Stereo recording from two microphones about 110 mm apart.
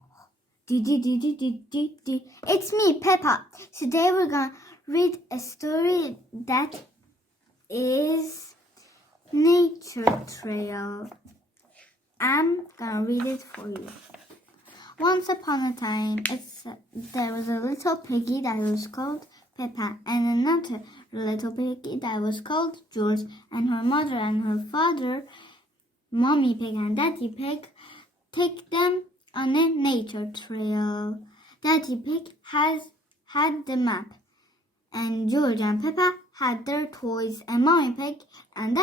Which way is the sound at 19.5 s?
35° left (ahead or behind).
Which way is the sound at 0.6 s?
30° left (ahead or behind).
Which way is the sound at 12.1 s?
30° left (ahead or behind).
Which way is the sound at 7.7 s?
30° left (ahead or behind).